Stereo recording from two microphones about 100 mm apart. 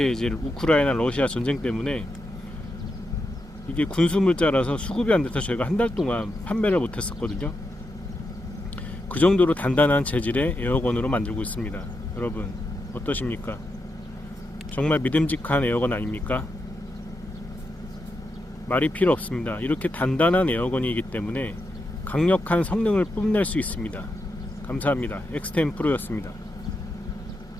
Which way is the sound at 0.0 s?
5° left (ahead or behind).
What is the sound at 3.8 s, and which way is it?
Speech, 10° left (ahead or behind).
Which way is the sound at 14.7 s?
15° left (ahead or behind).